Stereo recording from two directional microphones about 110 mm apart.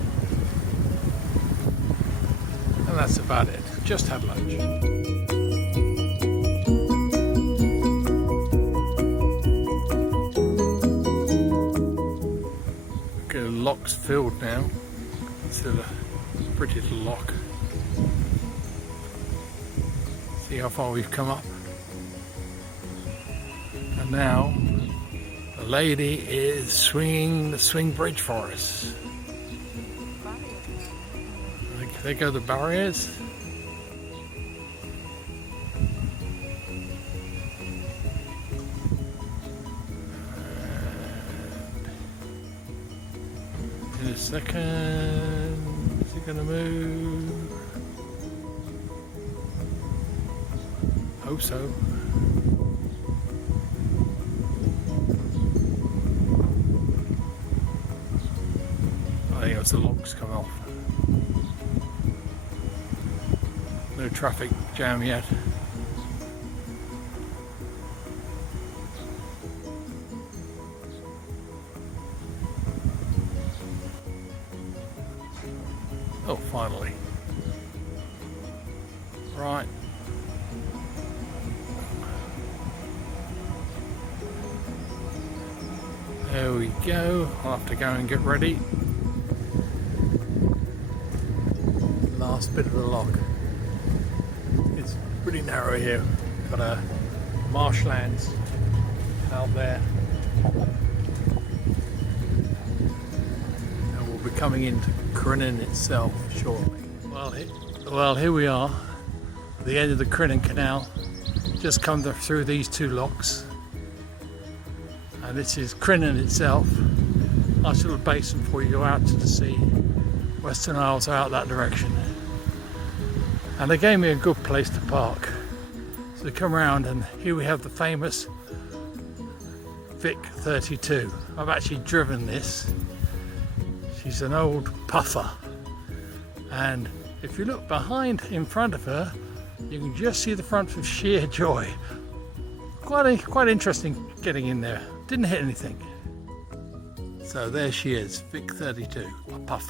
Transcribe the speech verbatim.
And that's about it. Just had lunch. Lock's filled now. It's a pretty little lock. See how far we've come up. And now the lady is swinging the swing bridge for us. There go the barriers. In a second, is it going to move? Hope so. I think it's the locks come off. No traffic jam yet. Oh, finally. Right. There we go. I'll have to go and get ready. Last bit of the lock. It's pretty narrow here. Got a marshlands out there. And we'll be coming into Crinan itself shortly. Well, he, well, here we are, the end of the Crinan Canal. Just come through these two locks, and this is Crinan itself. Nice little basin before you go out to the sea. Western Isles are out that direction, and they gave me a good place to park. So we come around, and here we have the famous Vic thirty-two. I've actually driven this. She's an old puffer, and if you look behind in front of her, you can just see the front of Sheer Joy. Quite a, quite interesting getting in there. Didn't hit anything. So there she is, Vic thirty-two, a puffer.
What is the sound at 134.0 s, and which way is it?
Speech, centre (ahead or behind).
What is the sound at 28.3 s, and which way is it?
Speech, centre (ahead or behind).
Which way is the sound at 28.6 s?
15° left (ahead or behind).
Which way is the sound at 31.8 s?
5° left (ahead or behind).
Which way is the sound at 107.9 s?
Centre (ahead or behind).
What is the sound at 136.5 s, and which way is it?
Speech, centre (ahead or behind).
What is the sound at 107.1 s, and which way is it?
Music, centre (ahead or behind).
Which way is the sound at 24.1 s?
10° left (ahead or behind).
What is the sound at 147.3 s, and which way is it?
Speech, centre (ahead or behind).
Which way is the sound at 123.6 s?
Centre (ahead or behind).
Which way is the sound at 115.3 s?
Centre (ahead or behind).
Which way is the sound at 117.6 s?
Centre (ahead or behind).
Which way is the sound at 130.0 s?
Centre (ahead or behind).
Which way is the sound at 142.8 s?
Centre (ahead or behind).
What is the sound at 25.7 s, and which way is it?
Speech, 5° left (ahead or behind).